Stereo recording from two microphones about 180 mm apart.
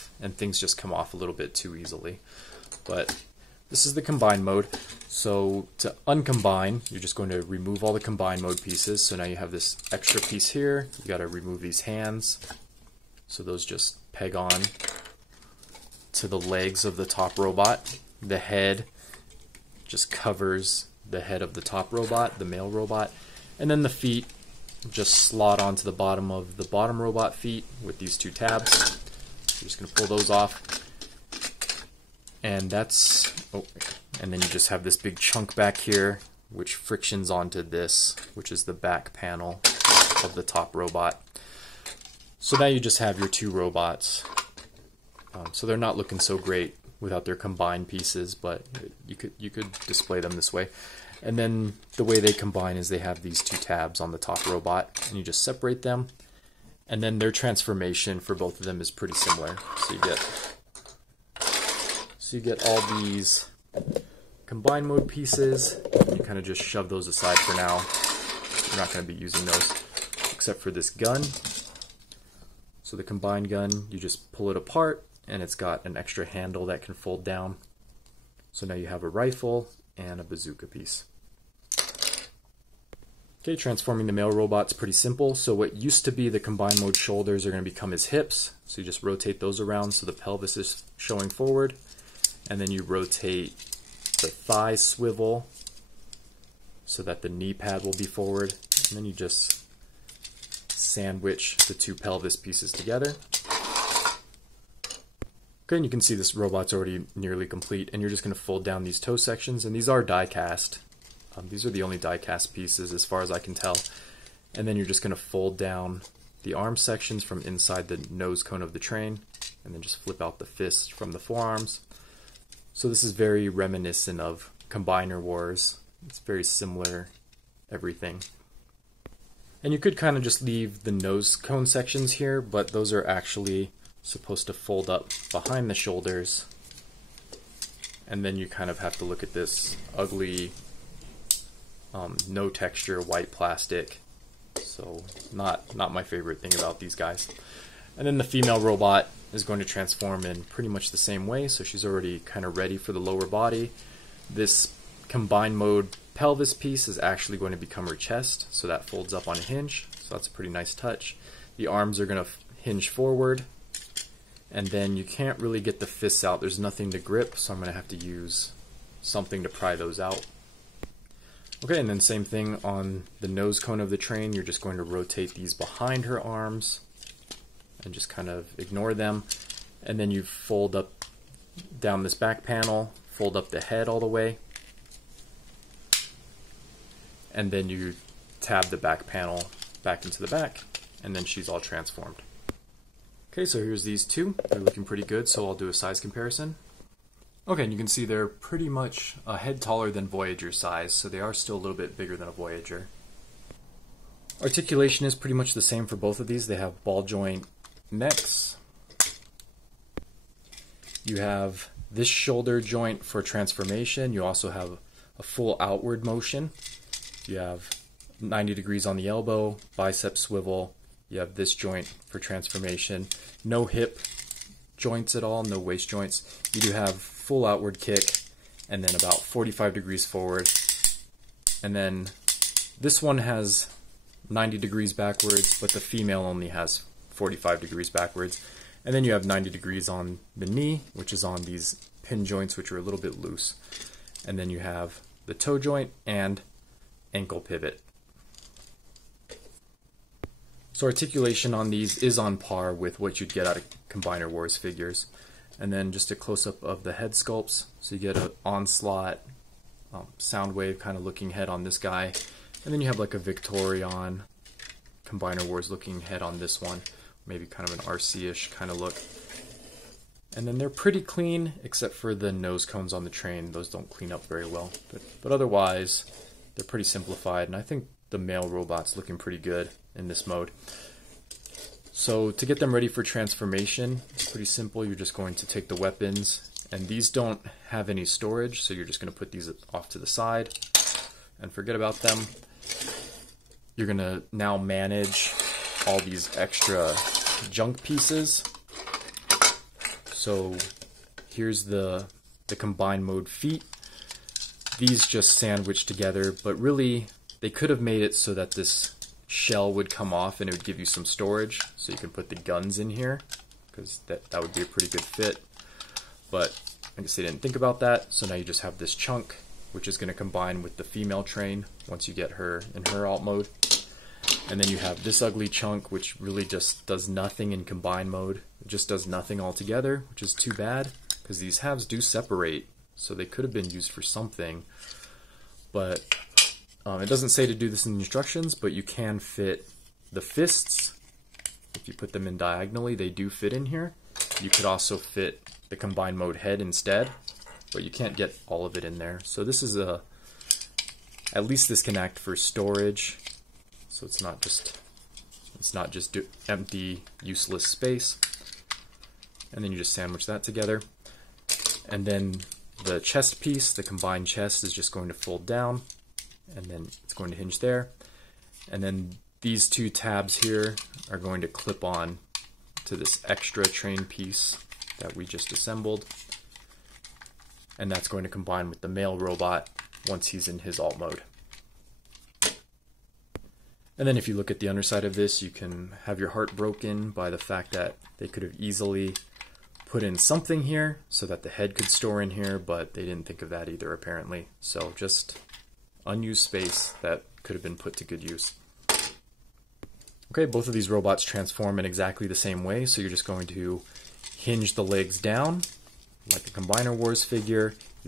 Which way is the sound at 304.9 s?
10° right (ahead or behind).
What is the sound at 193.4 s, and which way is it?
Speech, 5° right (ahead or behind).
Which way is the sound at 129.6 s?
5° right (ahead or behind).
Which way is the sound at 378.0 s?
5° right (ahead or behind).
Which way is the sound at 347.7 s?
25° left (ahead or behind).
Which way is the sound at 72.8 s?
10° right (ahead or behind).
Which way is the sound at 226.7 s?
5° right (ahead or behind).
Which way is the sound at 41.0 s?
5° left (ahead or behind).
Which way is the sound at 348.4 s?
Centre (ahead or behind).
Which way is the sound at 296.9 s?
25° right (ahead or behind).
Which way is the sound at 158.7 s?
5° right (ahead or behind).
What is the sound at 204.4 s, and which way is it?
Speech, 5° right (ahead or behind).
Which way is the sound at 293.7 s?
Centre (ahead or behind).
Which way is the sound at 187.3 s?
5° right (ahead or behind).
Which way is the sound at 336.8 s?
10° left (ahead or behind).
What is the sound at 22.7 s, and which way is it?
Speech, centre (ahead or behind).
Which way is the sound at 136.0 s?
5° right (ahead or behind).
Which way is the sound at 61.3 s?
Centre (ahead or behind).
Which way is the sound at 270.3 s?
5° right (ahead or behind).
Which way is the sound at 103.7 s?
15° right (ahead or behind).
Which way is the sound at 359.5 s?
5° right (ahead or behind).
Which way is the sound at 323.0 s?
20° left (ahead or behind).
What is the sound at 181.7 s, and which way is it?
Speech, 10° right (ahead or behind).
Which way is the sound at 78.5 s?
10° right (ahead or behind).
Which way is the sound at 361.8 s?
5° right (ahead or behind).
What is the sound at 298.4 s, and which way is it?
Cutlery, 10° right (ahead or behind).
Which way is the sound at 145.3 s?
Centre (ahead or behind).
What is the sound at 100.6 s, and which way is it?
Speech, 5° right (ahead or behind).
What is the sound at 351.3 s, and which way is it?
Speech, 15° right (ahead or behind).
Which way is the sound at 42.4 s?
Centre (ahead or behind).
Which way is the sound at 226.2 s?
Centre (ahead or behind).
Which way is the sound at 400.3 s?
5° right (ahead or behind).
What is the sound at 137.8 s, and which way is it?
Speech, 5° right (ahead or behind).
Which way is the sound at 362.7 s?
5° right (ahead or behind).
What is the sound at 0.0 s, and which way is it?
Speech, centre (ahead or behind).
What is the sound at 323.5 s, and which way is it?
Speech, centre (ahead or behind).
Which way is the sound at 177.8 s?
5° right (ahead or behind).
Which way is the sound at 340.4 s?
10° right (ahead or behind).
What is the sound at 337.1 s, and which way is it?
Speech, centre (ahead or behind).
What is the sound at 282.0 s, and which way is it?
Speech, 5° right (ahead or behind).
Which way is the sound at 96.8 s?
10° right (ahead or behind).